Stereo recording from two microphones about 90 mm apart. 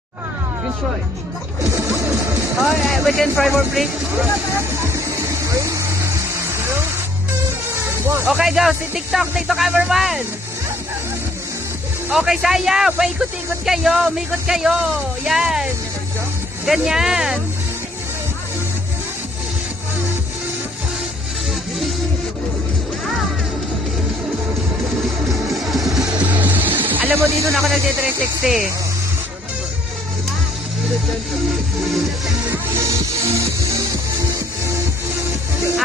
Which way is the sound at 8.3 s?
5° right (ahead or behind).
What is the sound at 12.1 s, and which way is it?
A man's voice, 5° right (ahead or behind).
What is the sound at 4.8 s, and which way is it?
Music, 35° right (ahead or behind).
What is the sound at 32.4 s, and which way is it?
Music, 25° right (ahead or behind).